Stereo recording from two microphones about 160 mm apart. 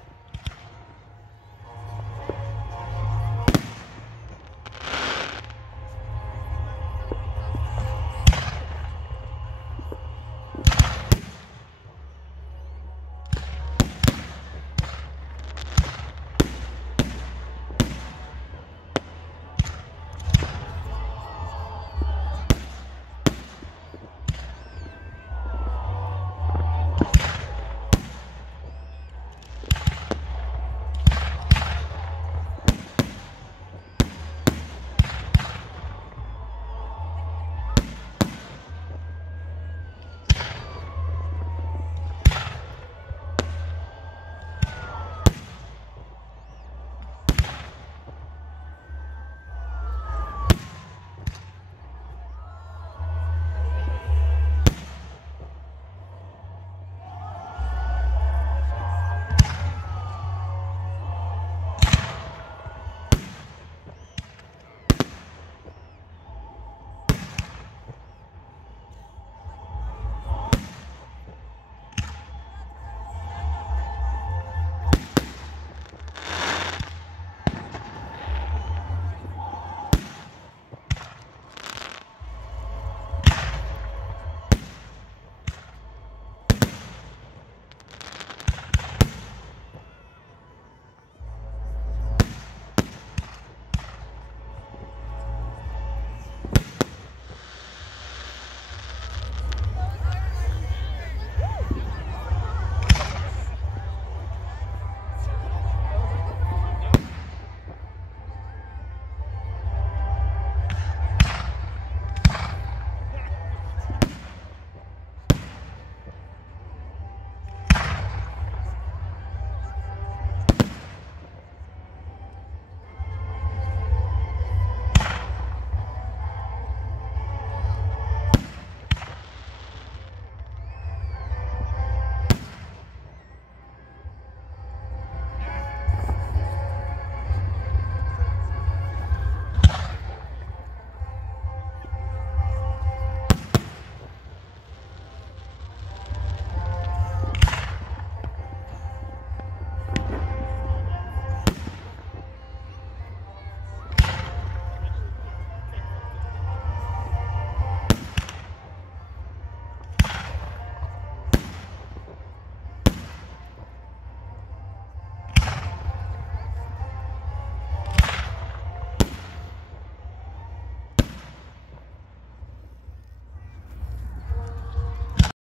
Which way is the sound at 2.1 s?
35° left (ahead or behind).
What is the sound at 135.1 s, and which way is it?
Music, 55° left (ahead or behind).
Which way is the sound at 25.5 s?
35° left (ahead or behind).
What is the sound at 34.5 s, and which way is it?
Fireworks, 25° right (ahead or behind).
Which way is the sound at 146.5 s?
45° left (ahead or behind).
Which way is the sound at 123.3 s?
55° left (ahead or behind).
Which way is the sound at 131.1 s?
60° left (ahead or behind).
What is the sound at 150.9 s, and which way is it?
Music, 45° left (ahead or behind).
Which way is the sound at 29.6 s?
30° right (ahead or behind).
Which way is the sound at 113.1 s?
50° left (ahead or behind).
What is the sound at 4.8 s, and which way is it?
Fireworks, 35° right (ahead or behind).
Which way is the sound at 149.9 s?
65° right (ahead or behind).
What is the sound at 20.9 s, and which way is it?
Crowd, 35° left (ahead or behind).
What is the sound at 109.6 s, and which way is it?
Music, 55° left (ahead or behind).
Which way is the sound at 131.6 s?
55° left (ahead or behind).